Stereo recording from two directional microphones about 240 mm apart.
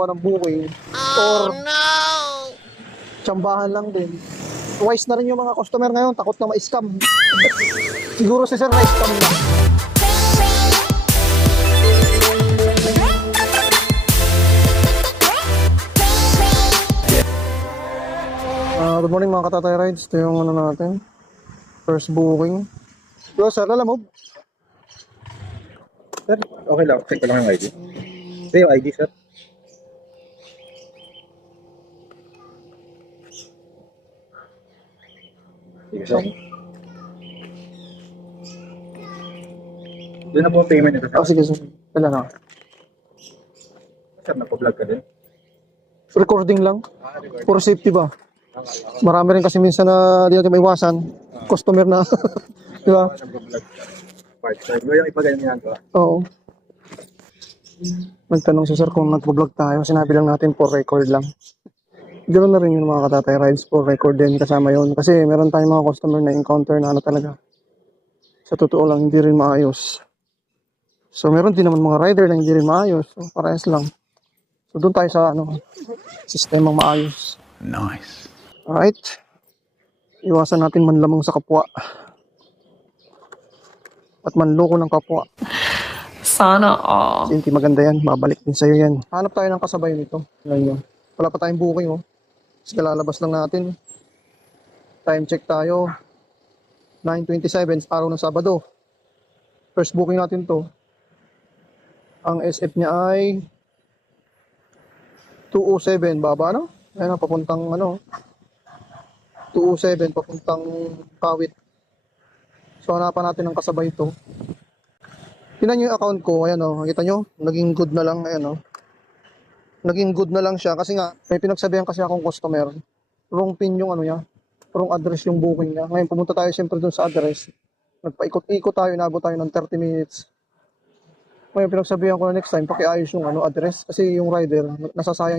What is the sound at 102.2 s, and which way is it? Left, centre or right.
Speech, centre.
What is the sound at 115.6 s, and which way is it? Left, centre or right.
Speech, centre.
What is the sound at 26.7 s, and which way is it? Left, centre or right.
Speech, right.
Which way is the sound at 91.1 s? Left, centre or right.
Centre.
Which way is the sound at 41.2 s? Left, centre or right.
Centre.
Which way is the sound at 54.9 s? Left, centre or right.
Right.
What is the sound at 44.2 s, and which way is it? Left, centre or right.
Speech, right.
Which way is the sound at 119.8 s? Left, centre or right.
Centre.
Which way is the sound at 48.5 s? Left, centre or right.
Right.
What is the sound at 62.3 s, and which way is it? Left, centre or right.
Speech, centre.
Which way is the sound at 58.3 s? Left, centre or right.
Centre.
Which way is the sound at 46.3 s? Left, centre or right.
Right.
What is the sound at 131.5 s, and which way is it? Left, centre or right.
Speech, centre.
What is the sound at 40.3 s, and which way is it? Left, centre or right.
Speech, right.